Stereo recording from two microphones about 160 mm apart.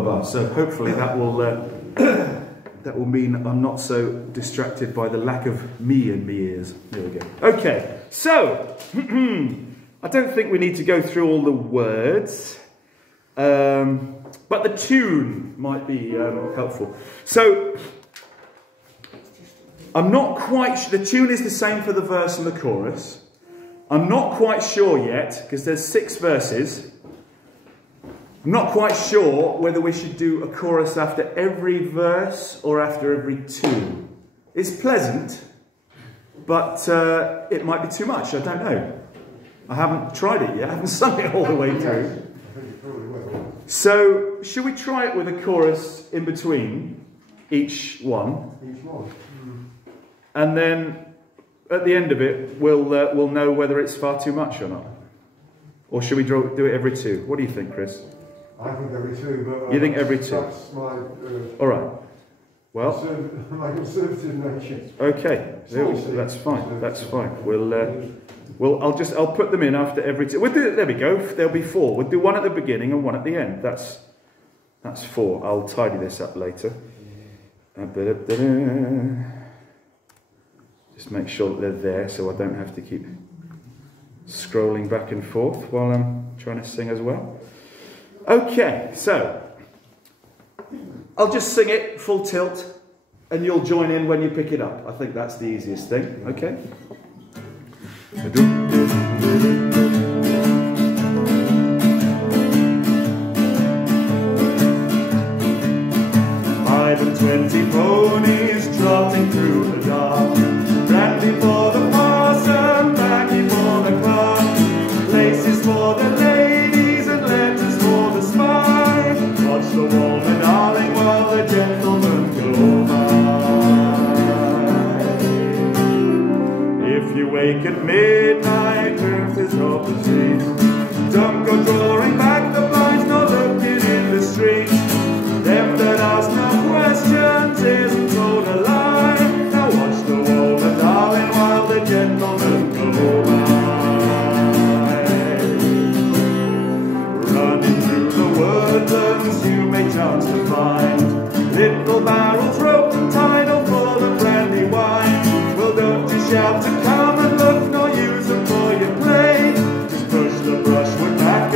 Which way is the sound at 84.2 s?
10° left (ahead or behind).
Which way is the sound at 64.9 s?
10° left (ahead or behind).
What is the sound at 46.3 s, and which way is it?
A man's voice, 20° left (ahead or behind).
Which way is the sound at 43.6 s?
15° left (ahead or behind).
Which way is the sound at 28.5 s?
20° left (ahead or behind).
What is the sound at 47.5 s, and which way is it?
A man's voice, 10° left (ahead or behind).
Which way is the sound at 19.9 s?
10° left (ahead or behind).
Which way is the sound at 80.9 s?
10° left (ahead or behind).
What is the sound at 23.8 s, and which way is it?
A man's voice, 15° left (ahead or behind).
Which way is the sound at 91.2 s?
15° left (ahead or behind).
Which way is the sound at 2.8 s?
15° left (ahead or behind).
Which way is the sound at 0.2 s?
25° left (ahead or behind).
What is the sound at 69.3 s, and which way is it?
Speech, 10° left (ahead or behind).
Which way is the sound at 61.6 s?
10° left (ahead or behind).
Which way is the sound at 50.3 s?
10° left (ahead or behind).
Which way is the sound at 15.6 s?
25° left (ahead or behind).